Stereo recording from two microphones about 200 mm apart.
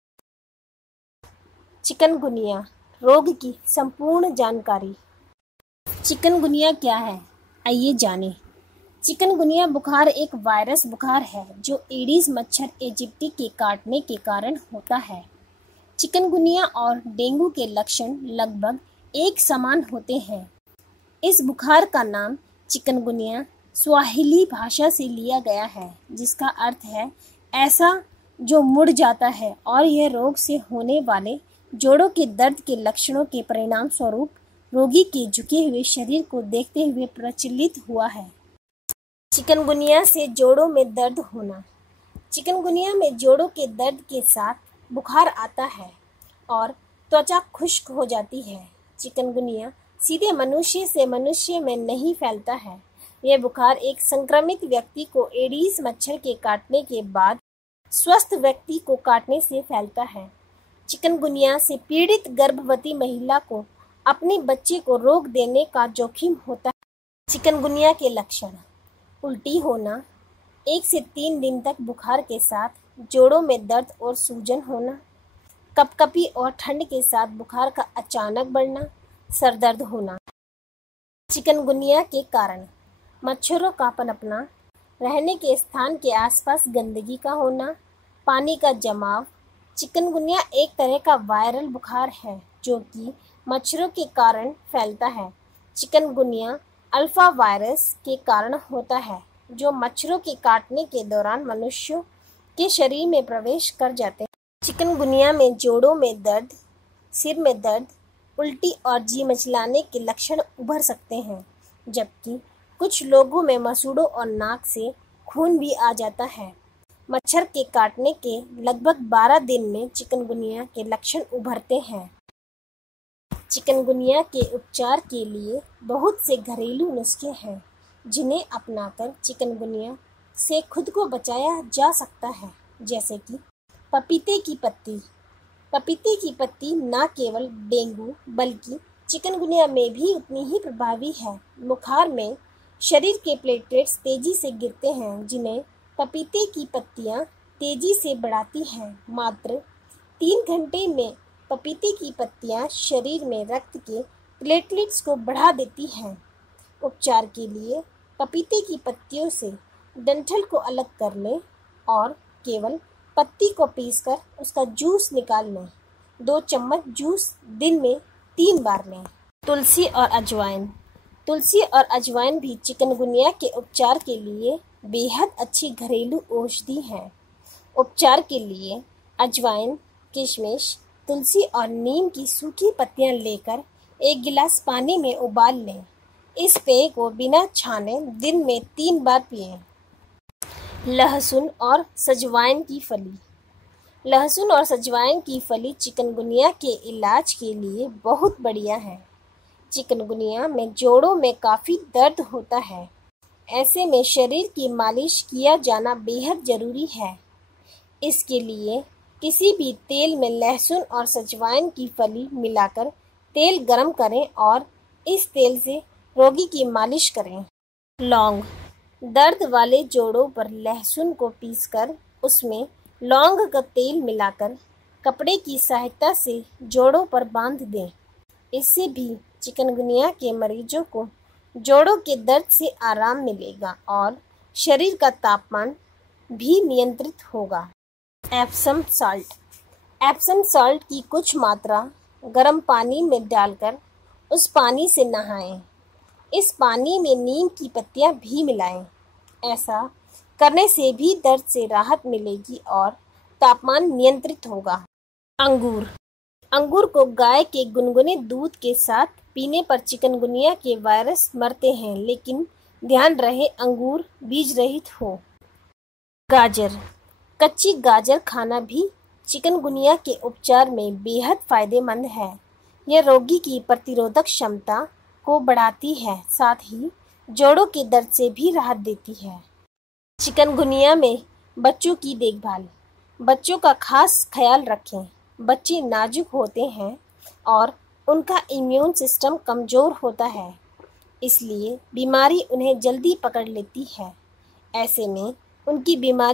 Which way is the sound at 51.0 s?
5° right (ahead or behind).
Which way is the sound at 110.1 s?
10° right (ahead or behind).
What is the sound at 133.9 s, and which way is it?
Speech, 10° right (ahead or behind).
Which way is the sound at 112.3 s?
5° left (ahead or behind).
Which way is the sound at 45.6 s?
10° right (ahead or behind).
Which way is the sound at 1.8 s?
Centre (ahead or behind).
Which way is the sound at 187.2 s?
5° right (ahead or behind).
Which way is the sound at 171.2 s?
5° right (ahead or behind).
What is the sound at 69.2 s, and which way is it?
A woman's voice, 5° left (ahead or behind).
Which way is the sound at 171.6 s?
5° right (ahead or behind).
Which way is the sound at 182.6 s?
10° right (ahead or behind).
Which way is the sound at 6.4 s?
5° left (ahead or behind).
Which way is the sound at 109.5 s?
10° left (ahead or behind).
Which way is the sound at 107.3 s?
10° right (ahead or behind).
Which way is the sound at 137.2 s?
10° right (ahead or behind).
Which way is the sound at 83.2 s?
5° left (ahead or behind).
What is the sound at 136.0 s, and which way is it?
Speech, 10° right (ahead or behind).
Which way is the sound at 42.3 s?
10° right (ahead or behind).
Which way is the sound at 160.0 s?
10° right (ahead or behind).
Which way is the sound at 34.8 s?
5° right (ahead or behind).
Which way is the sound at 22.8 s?
5° left (ahead or behind).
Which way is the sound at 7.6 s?
45° right (ahead or behind).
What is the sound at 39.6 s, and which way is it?
A woman's voice, 10° right (ahead or behind).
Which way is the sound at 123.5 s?
5° right (ahead or behind).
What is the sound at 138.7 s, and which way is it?
A woman's voice, 10° left (ahead or behind).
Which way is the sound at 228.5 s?
Centre (ahead or behind).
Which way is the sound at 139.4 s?
10° right (ahead or behind).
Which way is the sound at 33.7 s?
25° right (ahead or behind).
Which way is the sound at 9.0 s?
15° right (ahead or behind).